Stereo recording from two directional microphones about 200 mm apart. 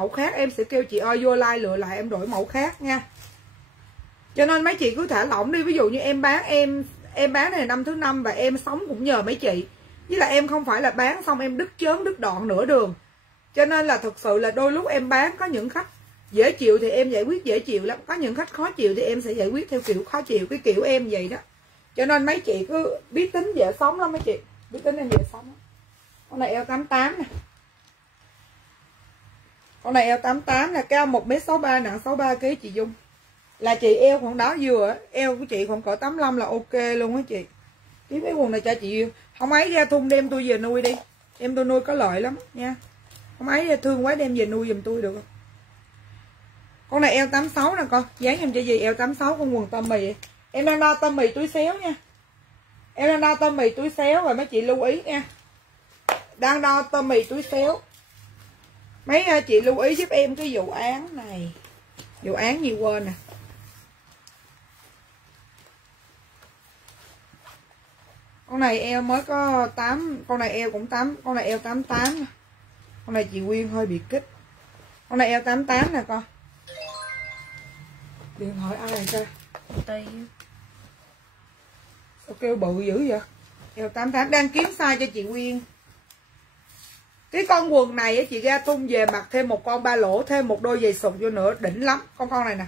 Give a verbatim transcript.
Mẫu khác em sẽ kêu chị ơi vô like lựa lại em đổi mẫu khác nha. Cho nên mấy chị cứ thả lỏng đi. Ví dụ như em bán em em bán này năm thứ năm và em sống cũng nhờ mấy chị. Với là em không phải là bán xong em đứt chớn đứt đoạn nửa đường. Cho nên là thực sự là đôi lúc em bán có những khách dễ chịu thì em giải quyết dễ chịu lắm. Có những khách khó chịu thì em sẽ giải quyết theo kiểu khó chịu. Cái kiểu em vậy đó. Cho nên mấy chị cứ biết tính dễ sống lắm mấy chị. Biết tính em dễ sống lắm. Con này eo tám mươi tám nè. Con này eo tám mươi tám là cao một mét sáu mươi ba, nặng sáu mươi ba ki lô gam chị Dung. Là chị eo khoảng đó vừa, eo của chị khoảng cỡ tám mươi lăm là ok luôn á chị. Tiếp cái quần này cho chị Dung. Không ấy ra thun đem tôi về nuôi đi. Em tôi nuôi có lợi lắm nha. Không ấy ra thương quá đem về nuôi giùm tôi được không? Con này eo tám mươi sáu nè con. Dán em cho gì eo tám mươi sáu con quần tôm mì. Em đang đo tôm mì túi xéo nha. Em đang đo tôm mì túi xéo và mấy chị lưu ý nha. Đang đo tôm mì túi xéo. Mấy chị lưu ý giúp em cái vụ án này. Vụ án gì quên nè. Con này eo mới có tám. Con này eo cũng tám. Con này eo tám mươi tám. Con này chị Quyên hơi bị kích. Con này eo tám mươi tám nè con. Điện thoại ai này coi. Tây. Sao kêu bự dữ vậy? Eo tám mươi tám đang kiếm size cho chị Quyên. Cái con quần này chị ra thun về mặc thêm một con ba lỗ, thêm một đôi giày sụt vô nữa, đỉnh lắm. Con con này nè.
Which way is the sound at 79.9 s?
Centre (ahead or behind).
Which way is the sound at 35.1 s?
5° left (ahead or behind).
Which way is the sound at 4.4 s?
10° left (ahead or behind).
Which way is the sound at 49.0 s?
10° left (ahead or behind).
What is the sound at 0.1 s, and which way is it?
A woman's voice, 10° left (ahead or behind).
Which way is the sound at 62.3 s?
50° left (ahead or behind).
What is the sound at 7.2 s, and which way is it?
A woman's voice, 10° left (ahead or behind).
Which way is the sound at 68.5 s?
Centre (ahead or behind).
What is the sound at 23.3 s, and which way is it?
Speech, 5° left (ahead or behind).